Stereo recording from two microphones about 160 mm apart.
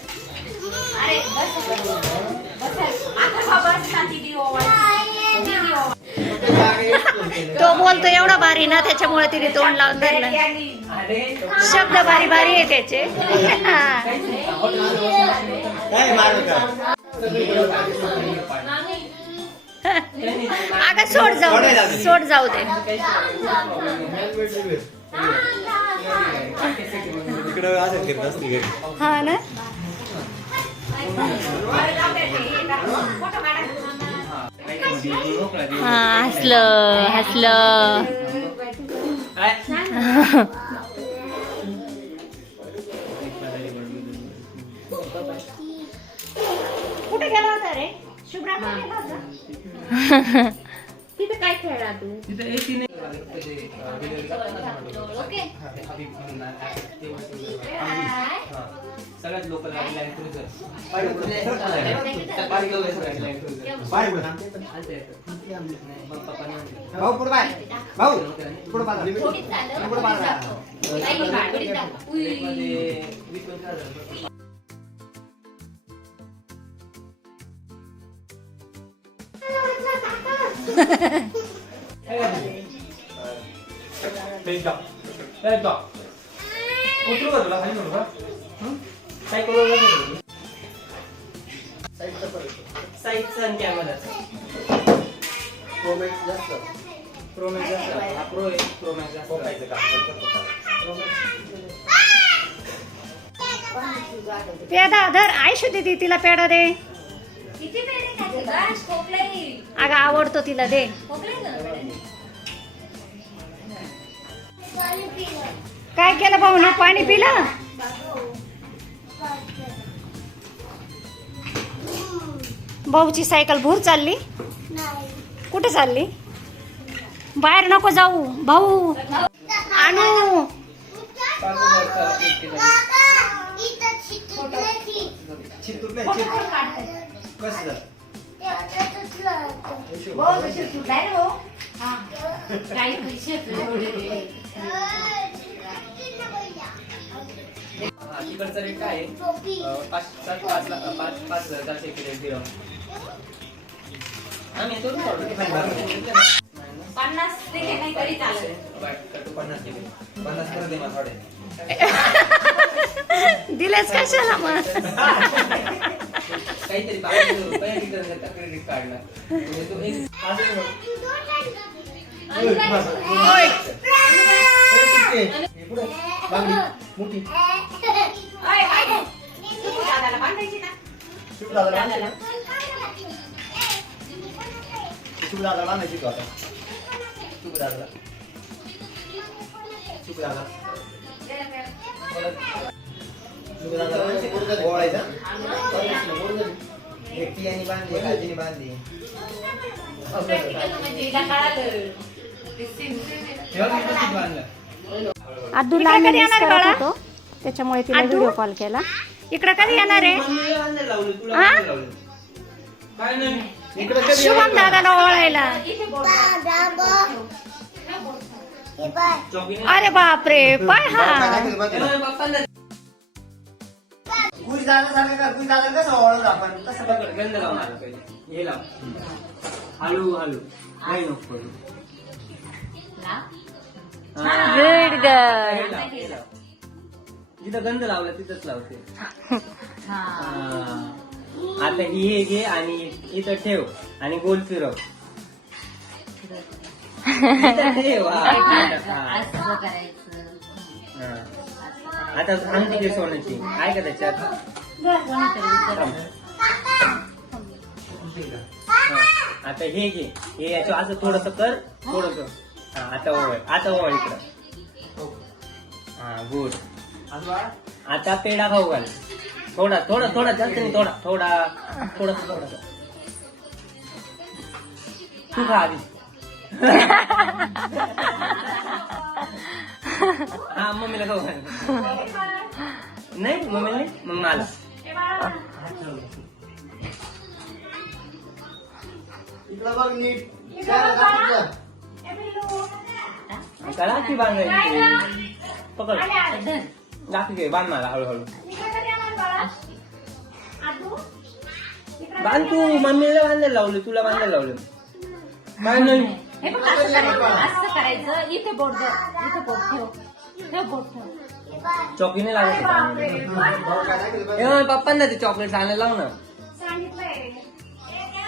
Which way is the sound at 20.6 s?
Centre (ahead or behind).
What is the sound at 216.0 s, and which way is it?
A child's voice, 35° right (ahead or behind).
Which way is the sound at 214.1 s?
Centre (ahead or behind).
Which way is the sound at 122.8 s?
Centre (ahead or behind).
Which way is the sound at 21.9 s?
Centre (ahead or behind).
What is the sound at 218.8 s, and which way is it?
A woman's voice, 15° right (ahead or behind).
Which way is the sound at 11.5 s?
Centre (ahead or behind).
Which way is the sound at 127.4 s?
5° right (ahead or behind).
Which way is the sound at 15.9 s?
45° left (ahead or behind).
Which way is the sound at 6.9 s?
Centre (ahead or behind).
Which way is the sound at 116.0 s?
5° left (ahead or behind).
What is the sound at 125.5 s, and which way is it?
A woman's voice, centre (ahead or behind).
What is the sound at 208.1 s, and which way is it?
Speech, 5° right (ahead or behind).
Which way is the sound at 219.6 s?
Centre (ahead or behind).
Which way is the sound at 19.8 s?
Centre (ahead or behind).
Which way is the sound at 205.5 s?
5° right (ahead or behind).